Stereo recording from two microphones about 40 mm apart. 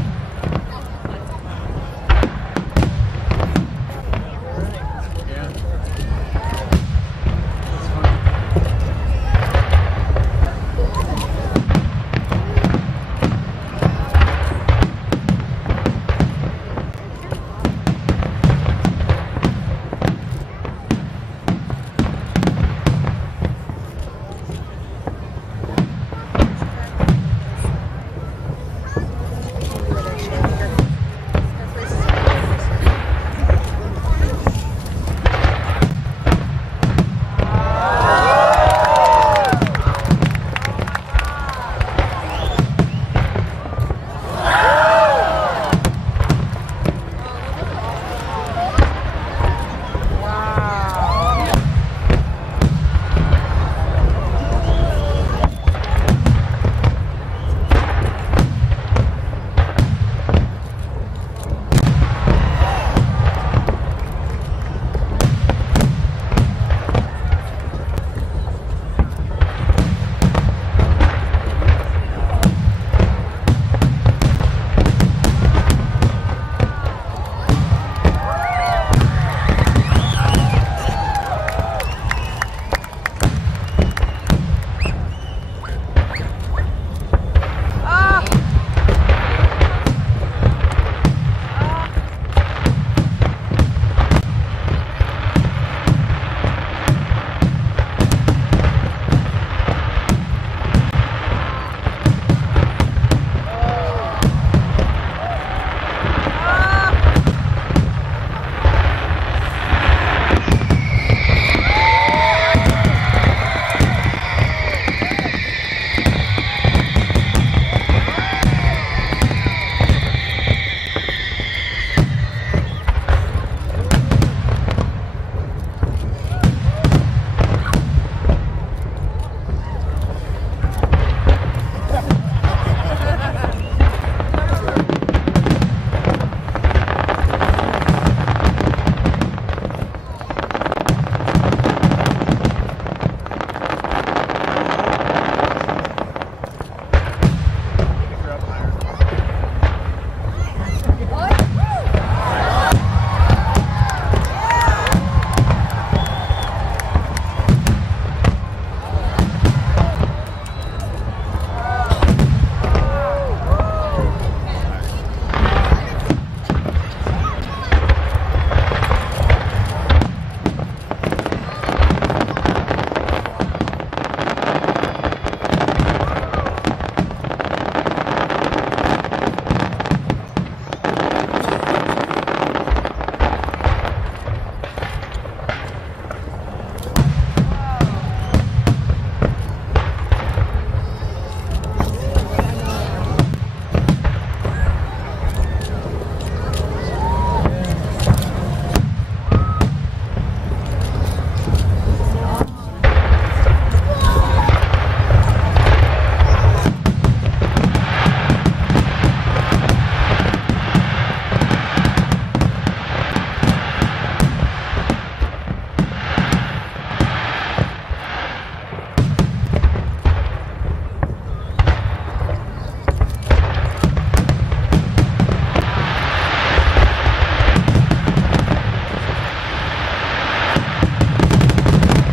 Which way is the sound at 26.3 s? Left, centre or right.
Centre.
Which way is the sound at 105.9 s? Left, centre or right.
Centre.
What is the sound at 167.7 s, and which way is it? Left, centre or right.
Fireworks, centre.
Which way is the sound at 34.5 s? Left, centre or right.
Left.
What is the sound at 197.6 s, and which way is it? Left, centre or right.
Vehicle, left.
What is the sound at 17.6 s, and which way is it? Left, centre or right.
Fireworks, centre.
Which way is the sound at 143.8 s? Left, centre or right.
Centre.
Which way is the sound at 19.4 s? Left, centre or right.
Right.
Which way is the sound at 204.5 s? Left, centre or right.
Centre.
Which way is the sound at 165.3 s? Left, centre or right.
Centre.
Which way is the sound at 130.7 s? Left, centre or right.
Centre.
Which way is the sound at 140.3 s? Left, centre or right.
Centre.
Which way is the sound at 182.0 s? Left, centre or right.
Centre.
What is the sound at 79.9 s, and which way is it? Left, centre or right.
Fireworks, right.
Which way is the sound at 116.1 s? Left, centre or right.
Centre.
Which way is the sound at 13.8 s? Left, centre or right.
Left.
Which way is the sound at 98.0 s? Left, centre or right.
Centre.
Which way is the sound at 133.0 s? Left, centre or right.
Left.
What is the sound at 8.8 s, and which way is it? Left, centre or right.
Music, centre.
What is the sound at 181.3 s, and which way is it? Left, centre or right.
Vehicle, centre.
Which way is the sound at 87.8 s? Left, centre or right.
Centre.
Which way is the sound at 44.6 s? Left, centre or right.
Right.